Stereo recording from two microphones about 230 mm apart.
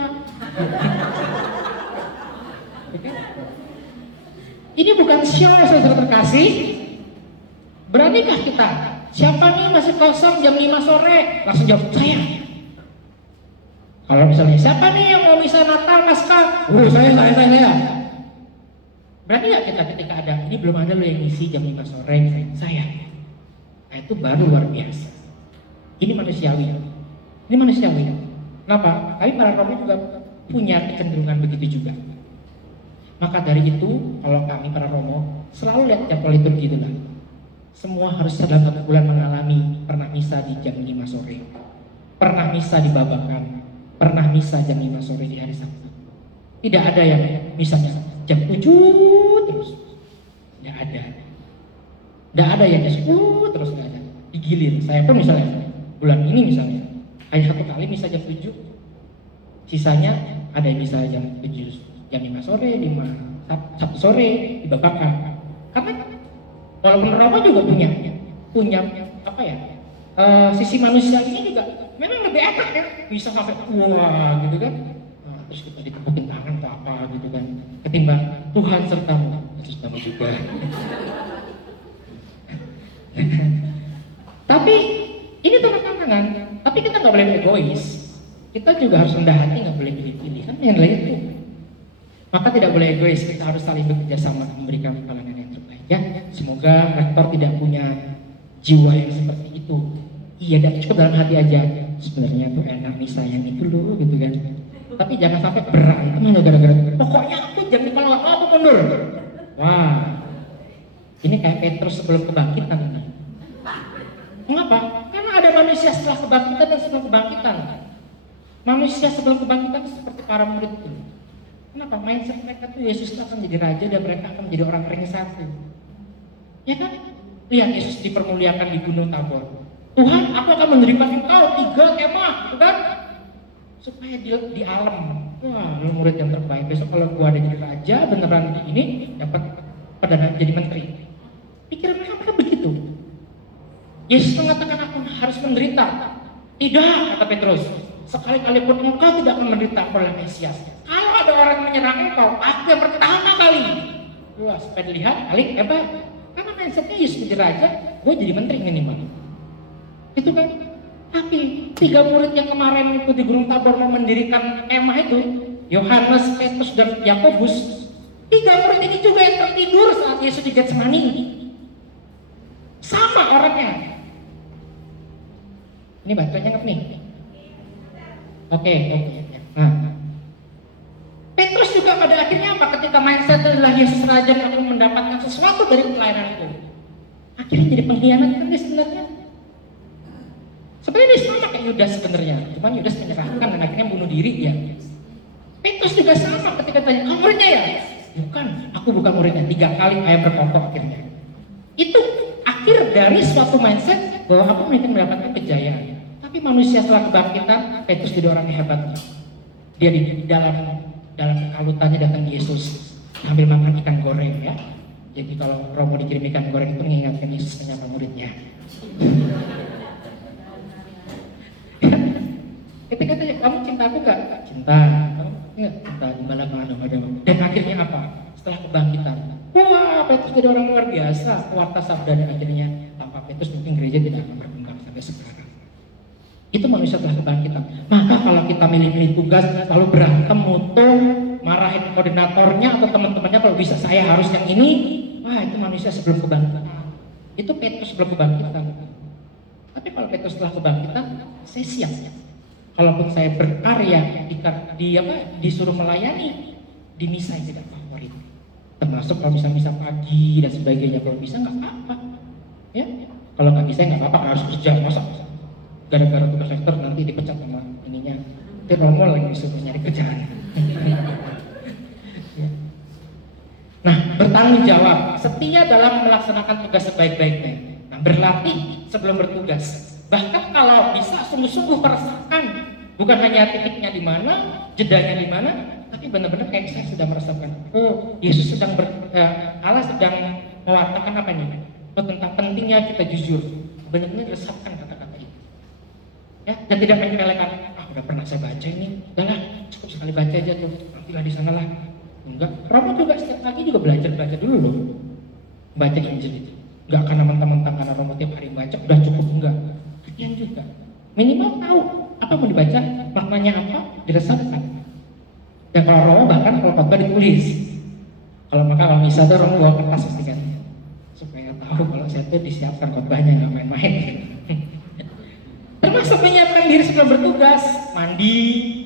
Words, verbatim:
Ini bukan show, saudara terkasih. Beranikah kita? Siapa nih masih kosong jam lima sore? Langsung jawab, saya. Kalau misalnya, siapa nih yang mau misa Natal, Paskah? Uh, saya, saya, saya, saya. Berani gak kita ketika ada, ini belum ada loh yang misi jam lima sore, saya. Nah itu baru luar biasa. Ini manusiawi. Ini manusiawi. Kenapa? Tapi para rohani juga punya kecenderungan begitu juga. Maka dari itu, kalau kami para romo selalu lihat jadwal liturgi itu lah. Semua harus dalam satu bulan mengalami pernah misa di jam lima sore, pernah misa di Babakan, pernah misa jam lima sore di hari Sabtu. Tidak ada yang misalnya jam tujuh terus, tidak ada. Tidak ada yang jam sepuluh terus, tidak ada. Digilir. Saya pun misalnya bulan ini misalnya hanya satu kali misa jam tujuh, sisanya ada yang misa jam tujuh, jam lima sore, lima Sabtu sore di Babakan. Karena walaupun Roma juga punya punya apa ya uh, sisi manusianya juga memang lebih enak ya, bisa sampai wah gitu kan, nah, terus kita ditepukin tangan atau apa gitu kan, ketimbang Tuhan sertamu, sertamu juga. Tapi ini tantangan, tapi kita nggak boleh egois, kita juga harus rendah hati, nggak boleh pilih-pilih kan yang lain itu. Maka tidak boleh egois, kita harus saling bekerja sama memberikan pelayanan yang terbaik ya. Semoga rektor tidak punya jiwa yang seperti itu. Iya, dan cukup dalam hati aja. Sebenarnya tuh enak misa yang itu loh gitu kan. Tapi jangan sampai berantem gara-gara pokoknya aku jangan kalau nggak mau aku mundur. Wah, ini kayak Petrus sebelum kebangkitan ini. Mengapa? Karena ada manusia setelah kebangkitan dan sebelum kebangkitan. Manusia sebelum kebangkitan seperti para murid itu. Kenapa? Mindset mereka tuh Yesus akan menjadi raja dan mereka akan menjadi orang ring satu. Ya kan? Lihat Yesus dipermuliakan di Gunung Tabor. Tuhan, aku akan menerima engkau tiga kemah, gitu kan? Supaya di, di alam. Wah, lu murid yang terbaik. Besok kalau gua ada jadi raja beneran di ini dapat perdana jadi menteri. Pikiran mereka mereka begitu. Yesus mengatakan aku harus menderita. Tidak, kata Petrus. Sekali-kali pun engkau tidak akan menderita oleh Mesias. Kalau ada orang menyerang engkau, aku yang pertama kali. Wah, supaya dilihat, kali hebat. Karena mindsetnya Yesus menjadi raja, gue jadi menteri minimal. Itu kan. Tapi tiga murid yang kemarin itu di Gunung Tabor mau mendirikan kemah itu, Yohanes, Petrus, dan Yakobus, tiga murid ini juga yang tertidur saat Yesus di Getsemani. Sama orangnya. Ini bacanya nggak nih? Oke, oke. Nah, Petrus juga pada akhirnya apa? Ketika mindset adalah Yesus Raja, aku mendapatkan sesuatu dari pelayanan itu, akhirnya jadi pengkhianat kan dia sebenarnya. Sebenarnya sama kayak Yudas sebenarnya, cuma Yudas menyerahkan dan akhirnya bunuh diri dia. Petrus juga sama ketika tanya, kamu muridnya ya? Bukan, aku bukan muridnya. Tiga kali ayam berkokok akhirnya. Itu akhir dari suatu mindset bahwa aku mungkin mendapatkan kejayaan. Tapi manusia setelah kebangkitan, Petrus jadi orang yang hebat. Dia di dalam dalam kekalutannya datang Yesus sambil makan ikan goreng ya. Jadi kalau Romo dikirim ikan goreng itu mengingatkan Yesus menyapa muridnya. Ketika tanya, kamu cinta aku gak? Cinta. Kamu enggak cinta di balang mana ada. Dan akhirnya apa? Setelah kebangkitan, wah Petrus jadi orang luar biasa. Warta sabda dan akhirnya tanpa Petrus mungkin gereja tidak akan berkembang sampai sekarang. Itu manusia setelah kebangkitan. Maka kalau kita milih-milih tugas lalu berantem, mutung, marahin koordinatornya atau teman-temannya kalau bisa saya harus yang ini, wah itu manusia sebelum kebangkitan. Itu Petrus sebelum kebangkitan. Tapi kalau Petrus setelah kebangkitan, saya siap. Kalaupun saya berkarya di, di apa disuruh melayani di misa yang tidak favorit, termasuk kalau bisa misa pagi dan sebagainya, kalau bisa nggak apa-apa, ya. Kalau nggak bisa nggak apa-apa, harus kerja masa gara-gara tugas rektor nanti dipecat sama ininya. Itu Romo lagi disuruh nyari kerjaan. Ya. Nah, bertanggung jawab, setia dalam melaksanakan tugas sebaik-baiknya. Nah, berlatih sebelum bertugas. Bahkan kalau bisa sungguh-sungguh merasakan, bukan hanya titiknya di mana, jedanya di mana, tapi benar-benar kayak saya sudah merasakan, oh Yesus sedang ber, uh, Allah sedang mewartakan apa nih? Oh, tentang pentingnya kita jujur, benar-benar resapkan kata-kata itu, ya, dan tidak menyepelekan. Ah, udah pernah saya baca ini, udahlah cukup sekali baca aja tuh, nantilah di sana lah. Enggak, Romo juga setiap pagi juga belajar belajar dulu loh, baca Injil itu, enggak karena mentang-mentang karena Romo tiap hari baca udah cukup, enggak. Yang juga minimal tahu apa mau dibaca, maknanya apa, diresapkan. Dan kalau Romo bahkan kalau khotbah ditulis. Kalau maka kalau misal tuh Romo bawa kertas pasti kan, supaya tahu kalau saya tuh disiapkan khotbahnya, nggak main-main. Termasuk menyiapkan diri sebelum bertugas, mandi,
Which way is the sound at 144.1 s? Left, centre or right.
Left.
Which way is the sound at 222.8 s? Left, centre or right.
Left.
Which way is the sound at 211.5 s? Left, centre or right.
Left.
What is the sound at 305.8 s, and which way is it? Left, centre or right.
A woman's voice, left.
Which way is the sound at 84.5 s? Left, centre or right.
Left.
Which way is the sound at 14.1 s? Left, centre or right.
Left.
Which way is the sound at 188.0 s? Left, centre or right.
Left.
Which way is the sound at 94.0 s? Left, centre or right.
Left.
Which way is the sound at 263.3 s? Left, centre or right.
Left.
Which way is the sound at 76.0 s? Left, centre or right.
Left.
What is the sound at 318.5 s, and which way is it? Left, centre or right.
A woman's voice, left.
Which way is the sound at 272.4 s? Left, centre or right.
Left.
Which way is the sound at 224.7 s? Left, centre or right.
Left.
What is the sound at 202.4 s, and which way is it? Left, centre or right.
A man's voice, left.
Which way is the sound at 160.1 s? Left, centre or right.
Left.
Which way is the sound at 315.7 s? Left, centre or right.
Left.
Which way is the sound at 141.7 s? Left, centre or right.
Left.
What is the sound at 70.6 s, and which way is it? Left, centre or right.
A man's voice, left.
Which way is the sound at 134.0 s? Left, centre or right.
Left.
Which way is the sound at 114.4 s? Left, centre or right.
Left.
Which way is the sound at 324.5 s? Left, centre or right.
Left.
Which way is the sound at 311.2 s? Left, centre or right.
Left.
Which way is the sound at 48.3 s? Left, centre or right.
Left.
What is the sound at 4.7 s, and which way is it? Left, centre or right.
A man's voice, left.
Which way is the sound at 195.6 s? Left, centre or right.
Left.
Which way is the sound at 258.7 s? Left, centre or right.
Left.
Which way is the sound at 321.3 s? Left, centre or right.
Left.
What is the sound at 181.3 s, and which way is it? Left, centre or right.
A woman's voice, left.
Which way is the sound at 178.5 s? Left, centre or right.
Left.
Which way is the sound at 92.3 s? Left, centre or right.
Left.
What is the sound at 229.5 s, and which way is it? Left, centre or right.
A woman's voice, left.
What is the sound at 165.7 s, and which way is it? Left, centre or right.
A man's voice, left.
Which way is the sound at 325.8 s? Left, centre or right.
Left.